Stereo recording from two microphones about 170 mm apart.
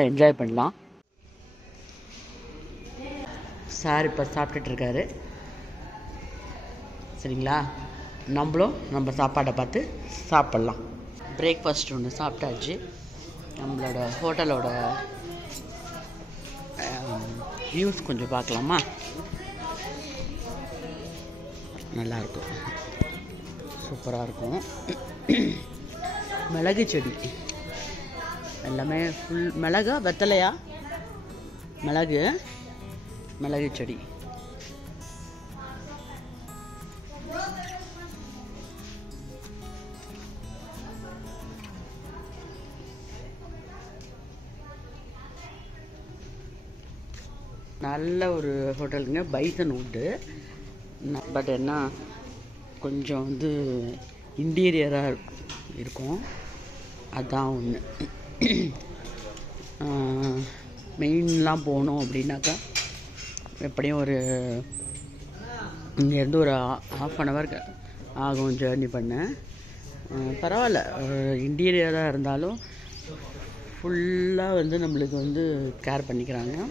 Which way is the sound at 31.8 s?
25° left (ahead or behind).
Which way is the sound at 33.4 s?
Centre (ahead or behind).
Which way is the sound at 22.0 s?
Centre (ahead or behind).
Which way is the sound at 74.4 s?
25° left (ahead or behind).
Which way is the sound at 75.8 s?
5° left (ahead or behind).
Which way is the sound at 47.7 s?
5° left (ahead or behind).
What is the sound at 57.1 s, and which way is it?
Speech, 5° left (ahead or behind).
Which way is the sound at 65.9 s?
15° left (ahead or behind).